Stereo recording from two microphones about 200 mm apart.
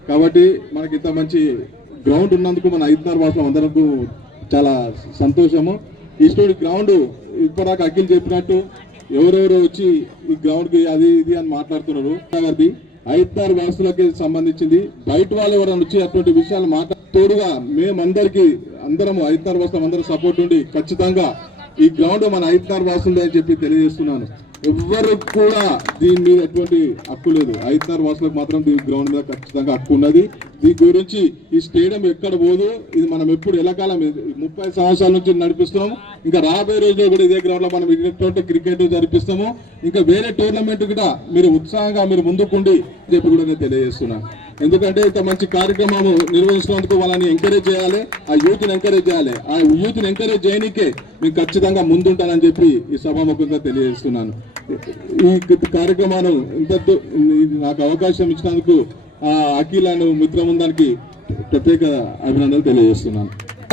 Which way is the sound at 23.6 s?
50° left (ahead or behind).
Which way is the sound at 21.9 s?
35° left (ahead or behind).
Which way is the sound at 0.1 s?
45° left (ahead or behind).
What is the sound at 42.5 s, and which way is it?
Speech, 35° left (ahead or behind).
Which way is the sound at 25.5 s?
40° left (ahead or behind).